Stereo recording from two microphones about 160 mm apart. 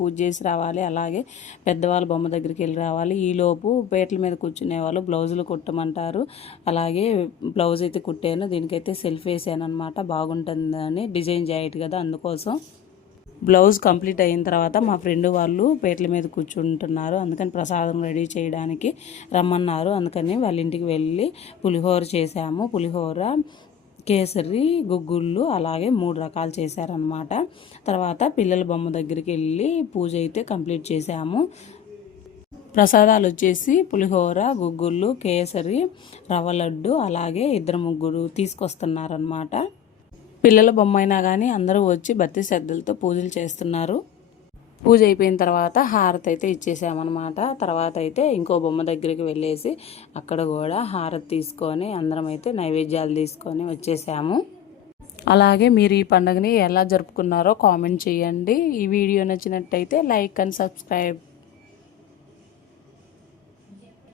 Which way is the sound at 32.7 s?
60° left (ahead or behind).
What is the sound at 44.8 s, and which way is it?
A woman's voice, 70° left (ahead or behind).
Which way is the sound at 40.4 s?
60° left (ahead or behind).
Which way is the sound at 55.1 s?
90° left.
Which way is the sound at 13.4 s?
60° left (ahead or behind).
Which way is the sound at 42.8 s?
50° left (ahead or behind).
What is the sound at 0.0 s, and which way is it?
Speech, 50° left (ahead or behind).